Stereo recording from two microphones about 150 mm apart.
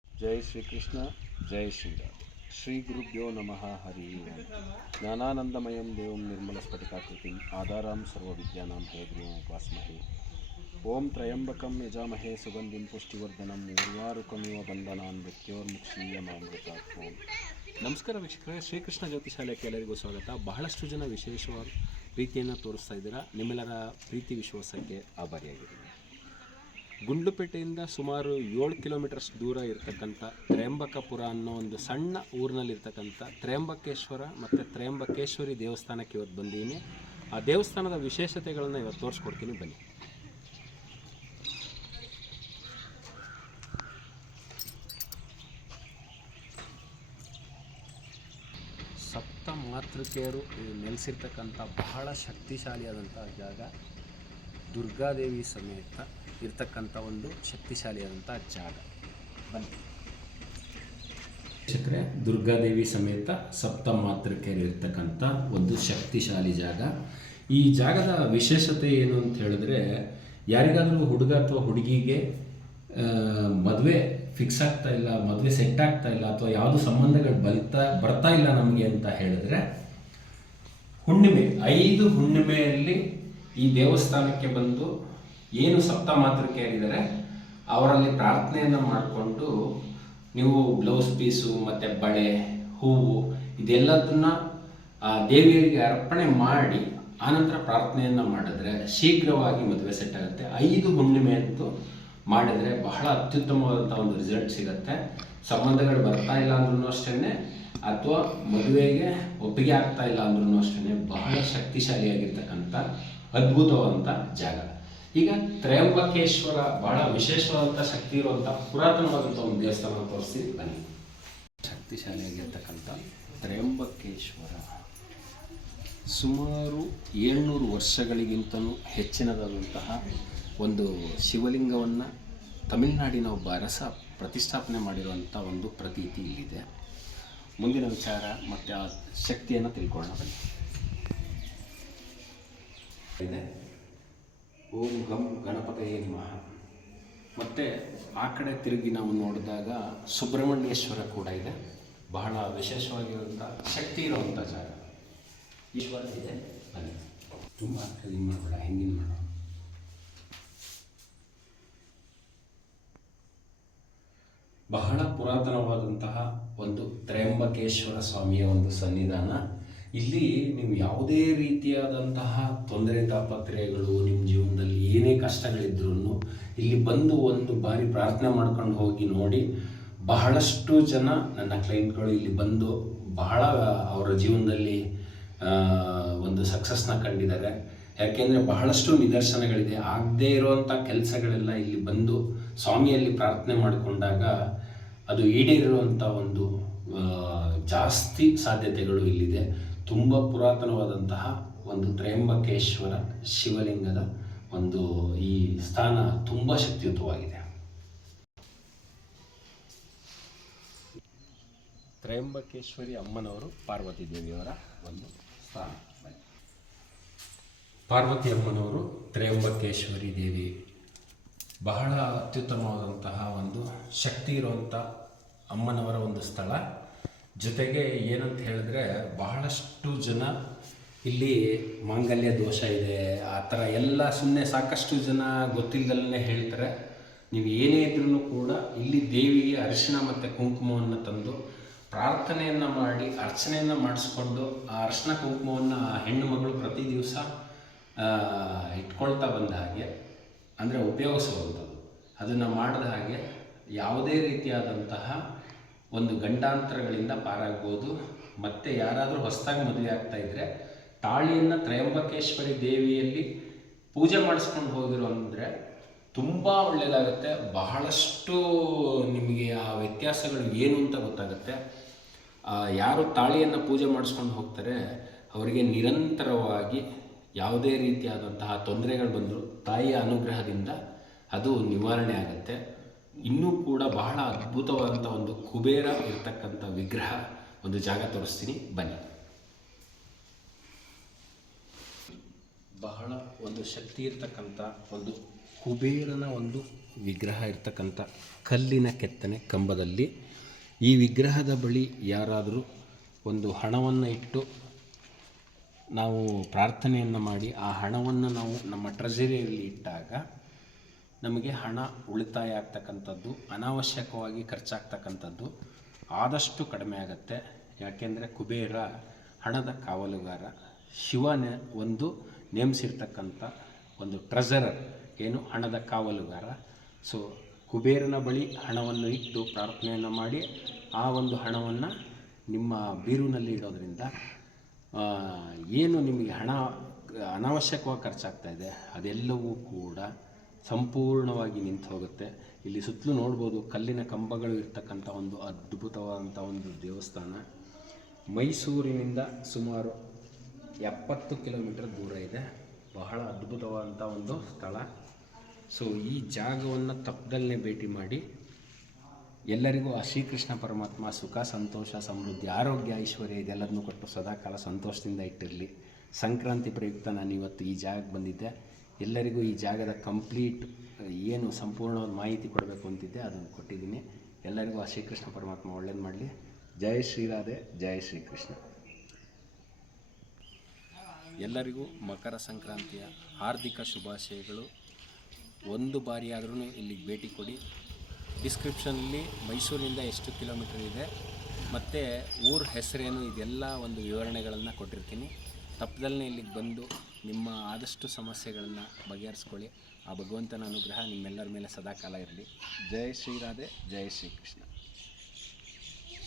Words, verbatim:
జై శ్రీకృష్ణ, జై శ్రీరామ్. శ్రీ గురుభ్యో నమః. హరి ఓం. జ్ఞానానందమయం దేవం నిర్మలస్ఫటికాకృతిం ఆధారాం సర్వవిద్యానాం హయగ్రీవం ఉపాస్మహే. ఓం త్రయంబకం యజామహే సుగంధిం పుష్టివర్ధనం ఉర్వారుకమివ ಬಂಧನಾನ್ ಮೃತ್ಯೋರ್ಮುಕ್ಷೀಯಮಾಮೃತಾತ್. ಓಂ. ನಮಸ್ಕಾರ ವೀಕ್ಷಕರೇ, ಶ್ರೀಕೃಷ್ಣ ಜ್ಯೋತಿಷಾಲಯಕ್ಕೆ ಎಲ್ಲರಿಗೂ ಸ್ವಾಗತ. ಬಹಳಷ್ಟು ಜನ ವಿಶೇಷವಾದ ಪ್ರೀತಿಯನ್ನು ತೋರಿಸ್ತಾ ಇದ್ದೀರಾ. ನಿಮ್ಮೆಲ್ಲರ ಪ್ರೀತಿ ವಿಶ್ವಾಸಕ್ಕೆ ಆಭಾರಿಯಾಗಿದ್ದೀನಿ. ಗುಂಡ್ಲುಪೇಟೆಯಿಂದ ಸುಮಾರು ಏಳು ಕಿಲೋಮೀಟರ್ಸ್ ದೂರ ಇರತಕ್ಕಂಥ ತ್ರಯಂಬಕಪುರ ಅನ್ನೋ ಒಂದು ಸಣ್ಣ ಊರಿನಲ್ಲಿರ್ತಕ್ಕಂಥ ತ್ರಯಂಬಕೇಶ್ವರ ಮತ್ತು ತ್ರಯಂಬಕೇಶ್ವರಿ ದೇವಸ್ಥಾನಕ್ಕೆ ಇವತ್ತು ಬಂದಿದ್ದೀನಿ. ಆ ದೇವಸ್ಥಾನದ ವಿಶೇಷತೆಗಳನ್ನು ಇವತ್ತು ತೋರಿಸ್ಕೊಡ್ತೀನಿ, ಬನ್ನಿ. ಸಪ್ತ ಮಾತೃಕೆಯರು ನೆಲೆಸಿರ್ತಕ್ಕಂಥ ಬಹಳ ಶಕ್ತಿಶಾಲಿಯಾದಂಥ ಜಾಗ. ದುರ್ಗಾದೇವಿ ಸಮೇತ ಇರ್ತಕ್ಕಂಥ ಒಂದು ಶಕ್ತಿಶಾಲಿಯಾದಂಥ ಜಾಗ. ಬನ್ನಿ ವೀಕ್ಷಕರೇ, ದುರ್ಗಾದೇವಿ ಸಮೇತ ಸಪ್ತ ಮಾತೃಕೆಯರು ಇರ್ತಕ್ಕಂಥ ಒಂದು ಶಕ್ತಿಶಾಲಿ ಜಾಗ. ಈ ಜಾಗದ ವಿಶೇಷತೆ ಏನು ಅಂತ ಹೇಳಿದ್ರೆ, ಯಾರಿಗಾದರೂ ಹುಡುಗ ಅಥವಾ ಹುಡುಗಿಗೆ ಮದುವೆ ಫಿಕ್ಸ್ ಆಗ್ತಾ ಇಲ್ಲ, ಮದುವೆ ಸೆಟ್ ಆಗ್ತಾ ಇಲ್ಲ, ಅಥವಾ ಯಾವುದು ಸಂಬಂಧಗಳು ಬಲಿತಾ ಬರ್ತಾ ಇಲ್ಲ ನಮಗೆ ಅಂತ ಹೇಳಿದ್ರೆ, ಹುಣ್ಣಿಮೆ ಐದು ಹುಣ್ಣಿಮೆಯಲ್ಲಿ ಈ ದೇವಸ್ಥಾನಕ್ಕೆ ಬಂದು ಏನು ಸಪ್ತ ಮಾತೃಕೆಯರಿದ್ದಾರೆ ಅವರಲ್ಲಿ ಪ್ರಾರ್ಥನೆಯನ್ನು ಮಾಡಿಕೊಂಡು ನೀವು ಬ್ಲೌಸ್ ಪೀಸು ಮತ್ತು ಬಳೆ, ಹೂವು ಇದೆಲ್ಲದನ್ನ ದೇವಿಯರಿಗೆ ಅರ್ಪಣೆ ಮಾಡಿ ಆನಂತರ ಪ್ರಾರ್ಥನೆಯನ್ನು ಮಾಡಿದ್ರೆ ಶೀಘ್ರವಾಗಿ ಮದುವೆ ಸೆಟ್ ಆಗುತ್ತೆ. ಐದು ಹುಣ್ಣಿಮೆ ಅಂತೂ ಮಾಡಿದರೆ ಬಹಳ ಅತ್ಯುತ್ತಮವಾದಂಥ ಒಂದು ರಿಸಲ್ಟ್ ಸಿಗುತ್ತೆ. ಸಂಬಂಧಗಳು ಬರ್ತಾ ಇಲ್ಲ ಅಂದ್ರೂ ಅಷ್ಟೇ, ಅಥವಾ ಮದುವೆಗೆ ಒಪ್ಪಿಗೆ ಆಗ್ತಾ ಇಲ್ಲ ಅಂದ್ರೂ ಅಷ್ಟೇ, ಬಹಳ ಶಕ್ತಿಶಾಲಿಯಾಗಿರ್ತಕ್ಕಂಥ ಅದ್ಭುತವಾದಂಥ ಜಾಗ. ಈಗ ತ್ರಯಂಬಕೇಶ್ವರ ಬಹಳ ವಿಶೇಷವಾದಂಥ ಶಕ್ತಿ ಇರುವಂಥ ಪುರಾತನವಾದಂಥ ಒಂದು ದೇವಸ್ಥಾನ ತೋರಿಸ್ತೀವಿ, ಬನ್ನಿ. ಶಕ್ತಿಶಾಲಿಯಾಗಿರ್ತಕ್ಕಂಥ ತ್ರಯಂಬಕೇಶ್ವರ ಸುಮಾರು ಏಳ್ನೂರು ವರ್ಷಗಳಿಗಿಂತಲೂ ಹೆಚ್ಚಿನದಾದಂತಹ ಒಂದು ಶಿವಲಿಂಗವನ್ನು ತಮಿಳುನಾಡಿನ ಒಬ್ಬ ಅರಸ ಪ್ರತಿಷ್ಠಾಪನೆ ಮಾಡಿರುವಂಥ ಒಂದು ಪ್ರತೀತಿ ಇಲ್ಲಿದೆ. ಮುಂದಿನ ವಿಚಾರ ಮತ್ತು ಆ ಶಕ್ತಿಯನ್ನು ತಿಳ್ಕೊಳ್ಳೋಣ, ಬನ್ನಿ. ಇದೆ ಓಂ ಗಂ ಗಣಪತಯೇ ನಮಃ. ಮತ್ತು ಆ ಕಡೆ ತಿರುಗಿ ನಾವು ನೋಡಿದಾಗ ಸುಬ್ರಹ್ಮಣ್ಯೇಶ್ವರ ಕೂಡ ಇದೆ. ಬಹಳ ವಿಶೇಷವಾಗಿರುವಂಥ ಶಕ್ತಿ ಇರುವಂಥ ಜಾಗ. ಈಶ್ವರ ಇದೆ, ಬನ್ನಿ. ತುಂಬ ಇದು ಮಾಡಬೇಡ, ಹೆಂಗಿನ ಮಾಡ. ಬಹಳ ಪುರಾತನವಾದಂತಹ ಒಂದು ತ್ರಯಂಬಕೇಶ್ವರ ಸ್ವಾಮಿಯ ಒಂದು ಸನ್ನಿಧಾನ. ಇಲ್ಲಿ ನೀವು ಯಾವುದೇ ರೀತಿಯಾದಂತಹ ತೊಂದರೆ ತಾಪತ್ರಯಗಳು, ನಿಮ್ಮ ಜೀವನದಲ್ಲಿ ಏನೇ ಕಷ್ಟಗಳಿದ್ರೂ ಇಲ್ಲಿ ಬಂದು ಒಂದು ಬಾರಿ ಪ್ರಾರ್ಥನೆ ಮಾಡ್ಕೊಂಡು ಹೋಗಿ ನೋಡಿ. ಬಹಳಷ್ಟು ಜನ ನನ್ನ ಕ್ಲೈಂಟ್ಗಳು ಇಲ್ಲಿ ಬಂದು ಬಹಳ ಅವರ ಜೀವನದಲ್ಲಿ ಒಂದು ಸಕ್ಸಸ್ನ ಕಂಡಿದ್ದಾರೆ. ಯಾಕೆಂದರೆ ಬಹಳಷ್ಟು ನಿದರ್ಶನಗಳಿದೆ. ಆಗದೇ ಇರುವಂಥ ಕೆಲಸಗಳೆಲ್ಲ ಇಲ್ಲಿ ಬಂದು ಸ್ವಾಮಿಯಲ್ಲಿ ಪ್ರಾರ್ಥನೆ ಮಾಡಿಕೊಂಡಾಗ ಅದು ಈಡೇರಿರುವಂಥ ಒಂದು ಜಾಸ್ತಿ ಸಾಧ್ಯತೆಗಳು ಇಲ್ಲಿದೆ. ತುಂಬ ಪುರಾತನವಾದಂತಹ ಒಂದು ತ್ರಯಂಬಕೇಶ್ವರ ಶಿವಲಿಂಗದ ಒಂದು ಈ ಸ್ಥಾನ ತುಂಬ ಶಕ್ತಿಯುತವಾಗಿದೆ. ತ್ರಯಂಬಕೇಶ್ವರಿ ಅಮ್ಮನವರು ಪಾರ್ವತಿ ದೇವಿಯವರ ಒಂದು ಸ್ಥಾನ. ಪಾರ್ವತಿ ಅಮ್ಮನವರು ತ್ರಯಂಬಕೇಶ್ವರಿ ದೇವಿ ಬಹಳ ಅತ್ಯುತ್ತಮವಾದಂತಹ ಒಂದು ಶಕ್ತಿ ಇರುವಂಥ ಅಮ್ಮನವರ ಒಂದು ಸ್ಥಳ. ಜೊತೆಗೆ ಏನಂತ ಹೇಳಿದ್ರೆ ಬಹಳಷ್ಟು ಜನ ಇಲ್ಲಿ ಮಾಂಗಲ್ಯ ದೋಷ ಇದೆ ಆ ಥರ ಎಲ್ಲ ಸುಮ್ಮನೆ ಸಾಕಷ್ಟು ಜನ ಗೊತ್ತಿಲ್ಲದಲ್ಲೇ ಹೇಳ್ತಾರೆ. ನೀವು ಏನೇ ಇದ್ರೂ ಕೂಡ ಇಲ್ಲಿ ದೇವಿಗೆ ಅರಿಶಿಣ ಮತ್ತು ಕುಂಕುಮವನ್ನು ತಂದು ಪ್ರಾರ್ಥನೆಯನ್ನು ಮಾಡಿ ಅರ್ಚನೆಯನ್ನು ಮಾಡಿಸ್ಕೊಂಡು ಆ ಅರಿಶಿಣ ಕುಂಕುಮವನ್ನು ಹೆಣ್ಣು ಮಗಳು ಪ್ರತಿ ದಿವಸ ಇಟ್ಕೊಳ್ತಾ ಬಂದ ಹಾಗೆ ಅಂದರೆ ಉಪಯೋಗಿಸುವಂಥದ್ದು. ಅದನ್ನು ಮಾಡಿದ ಹಾಗೆ ಯಾವುದೇ ರೀತಿಯಾದಂತಹ ಒಂದು ಗಂಡಾಂತರಗಳಿಂದ ಪಾರಾಗ್ಬೋದು. ಮತ್ತು ಯಾರಾದರೂ ಹೊಸದಾಗಿ ಮದುವೆ ಆಗ್ತಾಯಿದ್ರೆ ತಾಳಿಯನ್ನು ತ್ರಯಂಬಕೇಶ್ವರಿ ದೇವಿಯಲ್ಲಿ ಪೂಜೆ ಮಾಡಿಸ್ಕೊಂಡು ಹೋಗಿರೋ ಅಂದರೆ ತುಂಬ ಒಳ್ಳೆಯದಾಗುತ್ತೆ. ಬಹಳಷ್ಟು ನಿಮಗೆ ಆ ವ್ಯತ್ಯಾಸಗಳು ಏನು ಅಂತ ಗೊತ್ತಾಗುತ್ತೆ. ಯಾರು ತಾಳಿಯನ್ನು ಪೂಜೆ ಮಾಡಿಸ್ಕೊಂಡು ಹೋಗ್ತಾರೆ ಅವರಿಗೆ ನಿರಂತರವಾಗಿ ಯಾವುದೇ ರೀತಿಯಾದಂತಹ ತೊಂದರೆಗಳು ಬಂದರೂ ತಾಯಿಯ ಅನುಗ್ರಹದಿಂದ ಅದು ನಿವಾರಣೆ ಆಗುತ್ತೆ. ಇನ್ನೂ ಕೂಡ ಬಹಳ ಅದ್ಭುತವಾದಂಥ ಒಂದು ಕುಬೇರ ಇರ್ತಕ್ಕಂಥ ವಿಗ್ರಹ ಒಂದು ಜಾಗ ತೋರಿಸ್ತೀನಿ ಬನ್ನಿ. ಬಹಳ ಒಂದು ಶಕ್ತಿ ಇರ್ತಕ್ಕಂಥ ಒಂದು ಕುಬೇರನ ಒಂದು ವಿಗ್ರಹ ಇರ್ತಕ್ಕಂಥ ಕಲ್ಲಿನ ಕೆತ್ತನೆ ಕಂಬದಲ್ಲಿ ಈ ವಿಗ್ರಹದ ಬಳಿ ಯಾರಾದರೂ ಒಂದು ಹಣವನ್ನು ಇಟ್ಟು ನಾವು ಪ್ರಾರ್ಥನೆಯನ್ನು ಮಾಡಿ ಆ ಹಣವನ್ನು ನಾವು ನಮ್ಮ ಟ್ರೆಜರಿಯಲ್ಲಿ ಇಟ್ಟಾಗ ನಮಗೆ ಹಣ ಉಳಿತಾಯ ಆಗ್ತಕ್ಕಂಥದ್ದು, ಅನಾವಶ್ಯಕವಾಗಿ ಖರ್ಚಾಗ್ತಕ್ಕಂಥದ್ದು ಆದಷ್ಟು ಕಡಿಮೆ ಆಗುತ್ತೆ. ಯಾಕೆಂದರೆ ಕುಬೇರ ಹಣದ ಕಾವಲುಗಾರ, ಶಿವನ ಒಂದು ನೇಮಿಸಿರ್ತಕ್ಕಂಥ ಒಂದು ಟ್ರೆಜರರ್, ಏನು ಹಣದ ಕಾವಲುಗಾರ. ಸೊ ಕುಬೇರನ ಬಳಿ ಹಣವನ್ನು ಇಟ್ಟು ಪ್ರಾರ್ಥನೆಯನ್ನು ಮಾಡಿ ಆ ಒಂದು ಹಣವನ್ನು ನಿಮ್ಮ ಬೀರುನಲ್ಲಿ ಇಡೋದ್ರಿಂದ ಏನು ನಿಮಗೆ ಹಣ ಅನಾವಶ್ಯಕವಾಗಿ ಖರ್ಚಾಗ್ತಾಯಿದೆ ಅದೆಲ್ಲವೂ ಕೂಡ ಸಂಪೂರ್ಣವಾಗಿ ನಿಂತು ಹೋಗುತ್ತೆ. ಇಲ್ಲಿ ಸುತ್ತಲೂ ನೋಡ್ಬೋದು ಕಲ್ಲಿನ ಕಂಬಗಳು ಇರ್ತಕ್ಕಂಥ ಒಂದು ಅದ್ಭುತವಾದಂಥ ಒಂದು ದೇವಸ್ಥಾನ. ಮೈಸೂರಿನಿಂದ ಸುಮಾರು ಎಪ್ಪತ್ತು ಕಿಲೋಮೀಟರ್ ದೂರ ಇದೆ. ಬಹಳ ಅದ್ಭುತವಾದಂಥ ಒಂದು ಸ್ಥಳ. ಸೊ ಈ ಜಾಗವನ್ನು ತಪ್ಪದಲ್ಲೇ ಭೇಟಿ ಮಾಡಿ ಎಲ್ಲರಿಗೂ ಆ ಶ್ರೀಕೃಷ್ಣ ಪರಮಾತ್ಮ ಸುಖ, ಸಂತೋಷ, ಸಮೃದ್ಧಿ, ಆರೋಗ್ಯ, ಐಶ್ವರ್ಯ ಇದೆಲ್ಲದನ್ನೂ ಕೊಟ್ಟು ಸದಾಕಾಲ ಸಂತೋಷದಿಂದ ಇಟ್ಟಿರಲಿ. ಸಂಕ್ರಾಂತಿ ಪ್ರಯುಕ್ತ ನಾನು ಇವತ್ತು ಈ ಜಾಗಕ್ಕೆ ಬಂದಿದ್ದೆ. ಎಲ್ಲರಿಗೂ ಈ ಜಾಗದ ಕಂಪ್ಲೀಟ್ ಏನು ಸಂಪೂರ್ಣವಾದ ಮಾಹಿತಿ ಕೊಡಬೇಕು ಅಂತಿದ್ದೆ ಅದನ್ನು ಕೊಟ್ಟಿದ್ದೀನಿ. ಎಲ್ಲರಿಗೂ ಆ ಶ್ರೀಕೃಷ್ಣ ಪರಮಾತ್ಮ ಒಳ್ಳೇದು ಮಾಡಲಿ. ಜೈ ಶ್ರೀರಾಧೆ, ಜೈ ಶ್ರೀಕೃಷ್ಣ. ಎಲ್ಲರಿಗೂ ಮಕರ ಸಂಕ್ರಾಂತಿಯ ಹಾರ್ದಿಕ ಶುಭಾಶಯಗಳು. ಒಂದು ಬಾರಿಯಾದ್ರೂ ಇಲ್ಲಿಗೆ ಭೇಟಿ ಕೊಡಿ. ಡಿಸ್ಕ್ರಿಪ್ಷನಲ್ಲಿ ಮೈಸೂರಿನಿಂದ ಎಷ್ಟು ಕಿಲೋಮೀಟರ್ ಇದೆ ಮತ್ತು ಊರ ಹೆಸರೇನು ಇದೆಲ್ಲ ಒಂದು ವಿವರಣೆಗಳನ್ನು ಕೊಟ್ಟಿರ್ತೀನಿ. ತಪ್ಪದಲ್ಲೇ ಇಲ್ಲಿಗೆ ಬಂದು ನಿಮ್ಮ ಆದಷ್ಟು ಸಮಸ್ಯೆಗಳನ್ನು ಬಗೆಹರಿಸ್ಕೊಳ್ಳಿ. ಆ ಭಗವಂತನ ಅನುಗ್ರಹ ನಿಮ್ಮೆಲ್ಲರ ಮೇಲೆ ಸದಾಕಾಲ ಇರಲಿ. ಜೈ ಶ್ರೀರಾಧೆ, ಜೈ ಶ್ರೀಕೃಷ್ಣ.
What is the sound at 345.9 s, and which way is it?
Speech, 20° right (ahead or behind).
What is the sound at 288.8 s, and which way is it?
A man's voice, 5° left (ahead or behind).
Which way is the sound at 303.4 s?
50° right (ahead or behind).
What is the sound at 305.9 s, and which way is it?
Speech, 45° right (ahead or behind).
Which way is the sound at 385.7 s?
5° left (ahead or behind).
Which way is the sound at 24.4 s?
15° left (ahead or behind).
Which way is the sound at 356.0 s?
85° left.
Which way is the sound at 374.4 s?
20° left (ahead or behind).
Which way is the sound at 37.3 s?
15° left (ahead or behind).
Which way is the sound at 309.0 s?
10° left (ahead or behind).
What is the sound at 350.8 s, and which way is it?
A man's voice, 50° right (ahead or behind).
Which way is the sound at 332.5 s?
20° left (ahead or behind).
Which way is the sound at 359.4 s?
35° left (ahead or behind).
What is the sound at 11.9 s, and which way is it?
Speech, 15° left (ahead or behind).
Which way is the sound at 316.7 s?
10° left (ahead or behind).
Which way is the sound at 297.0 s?
70° right (ahead or behind).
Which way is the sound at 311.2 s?
15° left (ahead or behind).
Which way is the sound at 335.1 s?
20° left (ahead or behind).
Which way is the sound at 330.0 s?
35° left (ahead or behind).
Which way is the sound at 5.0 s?
15° left (ahead or behind).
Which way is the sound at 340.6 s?
15° left (ahead or behind).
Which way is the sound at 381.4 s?
Centre (ahead or behind).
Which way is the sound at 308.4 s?
Centre (ahead or behind).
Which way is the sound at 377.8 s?
15° left (ahead or behind).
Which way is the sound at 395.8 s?
Centre (ahead or behind).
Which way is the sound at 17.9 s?
15° left (ahead or behind).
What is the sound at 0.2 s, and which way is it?
Speech, 20° left (ahead or behind).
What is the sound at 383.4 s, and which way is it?
A man's voice, centre (ahead or behind).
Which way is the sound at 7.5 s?
10° left (ahead or behind).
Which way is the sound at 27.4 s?
5° left (ahead or behind).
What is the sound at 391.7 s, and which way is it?
A man's voice, centre (ahead or behind).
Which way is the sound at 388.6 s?
5° left (ahead or behind).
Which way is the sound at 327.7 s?
20° left (ahead or behind).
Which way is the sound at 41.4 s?
45° left (ahead or behind).